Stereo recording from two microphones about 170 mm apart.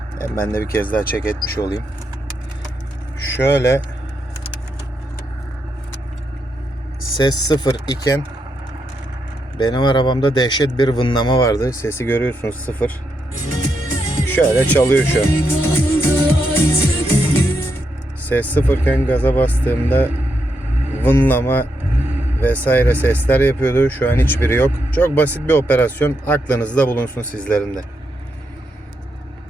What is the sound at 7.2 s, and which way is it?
Speech, 25° left (ahead or behind).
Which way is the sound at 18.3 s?
10° left (ahead or behind).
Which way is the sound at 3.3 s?
90° left.